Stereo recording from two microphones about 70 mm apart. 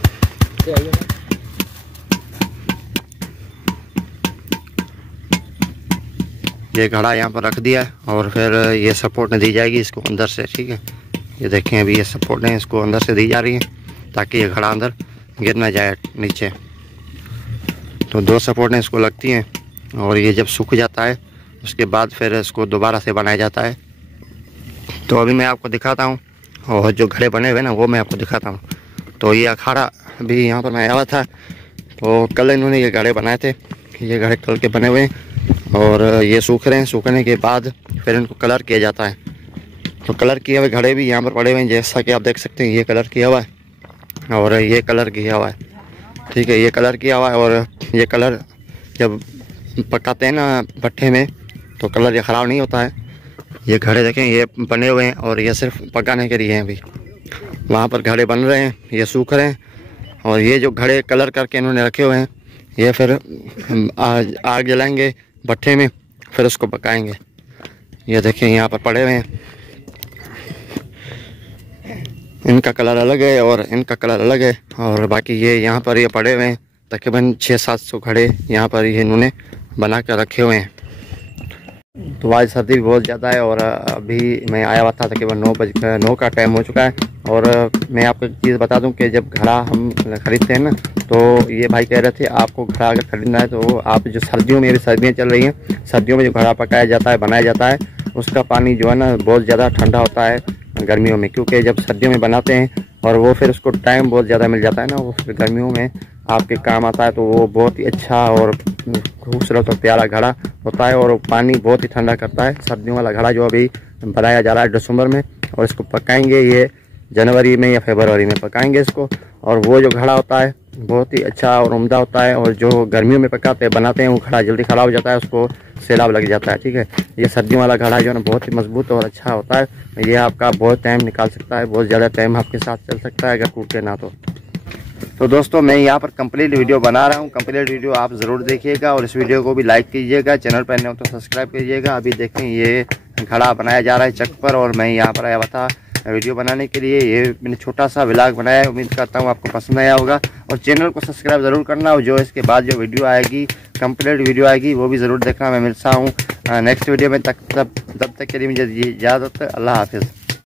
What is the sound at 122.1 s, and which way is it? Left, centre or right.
Speech, left.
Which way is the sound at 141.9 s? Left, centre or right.
Left.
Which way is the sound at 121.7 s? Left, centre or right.
Left.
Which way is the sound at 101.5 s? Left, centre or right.
Centre.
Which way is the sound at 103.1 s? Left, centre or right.
Left.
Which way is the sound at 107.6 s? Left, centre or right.
Left.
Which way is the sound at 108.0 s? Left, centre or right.
Centre.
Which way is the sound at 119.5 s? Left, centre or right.
Left.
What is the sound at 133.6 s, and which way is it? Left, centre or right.
Speech, left.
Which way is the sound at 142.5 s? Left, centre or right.
Centre.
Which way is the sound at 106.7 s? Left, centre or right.
Centre.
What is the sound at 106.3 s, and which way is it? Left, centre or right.
Speech, left.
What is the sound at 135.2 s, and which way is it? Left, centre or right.
Speech, centre.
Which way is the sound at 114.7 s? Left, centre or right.
Left.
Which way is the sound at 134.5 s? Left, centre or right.
Centre.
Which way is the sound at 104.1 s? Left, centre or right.
Left.